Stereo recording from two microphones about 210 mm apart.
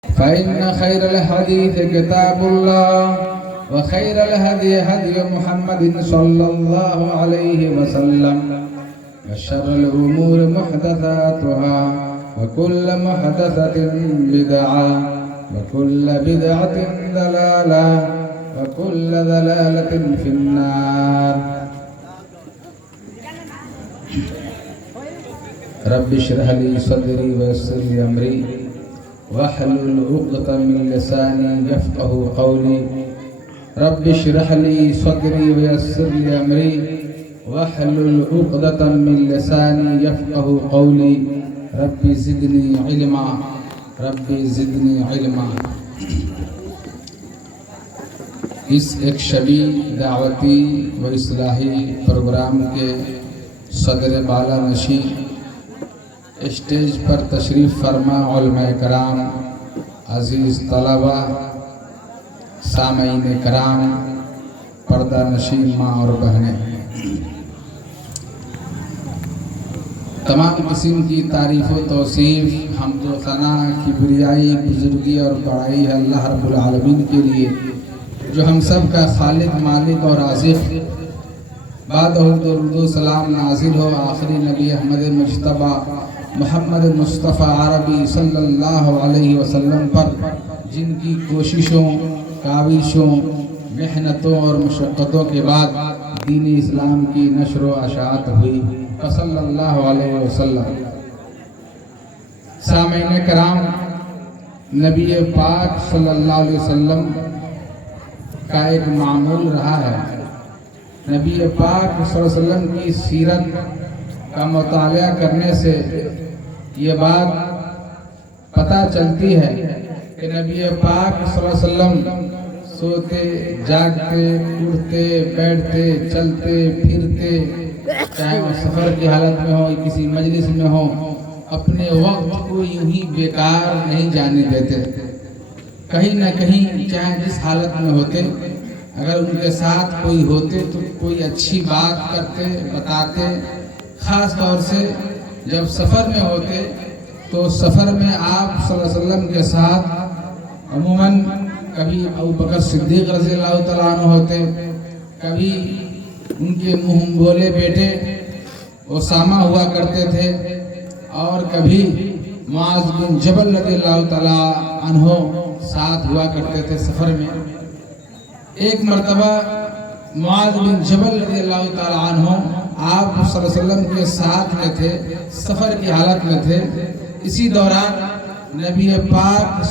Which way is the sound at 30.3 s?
35° right (ahead or behind).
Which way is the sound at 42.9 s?
35° right (ahead or behind).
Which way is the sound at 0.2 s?
40° right (ahead or behind).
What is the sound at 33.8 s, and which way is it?
A man's voice, 35° right (ahead or behind).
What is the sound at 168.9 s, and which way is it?
A man's voice, 35° right (ahead or behind).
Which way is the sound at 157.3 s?
35° right (ahead or behind).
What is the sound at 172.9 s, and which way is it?
A man's voice, 35° right (ahead or behind).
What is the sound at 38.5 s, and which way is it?
A man's voice, 35° right (ahead or behind).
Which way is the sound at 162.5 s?
35° right (ahead or behind).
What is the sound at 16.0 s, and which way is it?
A man's voice, 35° right (ahead or behind).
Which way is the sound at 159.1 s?
35° right (ahead or behind).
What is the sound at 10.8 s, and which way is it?
A man's voice, 40° right (ahead or behind).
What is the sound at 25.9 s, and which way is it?
A man's voice, 35° right (ahead or behind).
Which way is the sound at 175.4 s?
35° right (ahead or behind).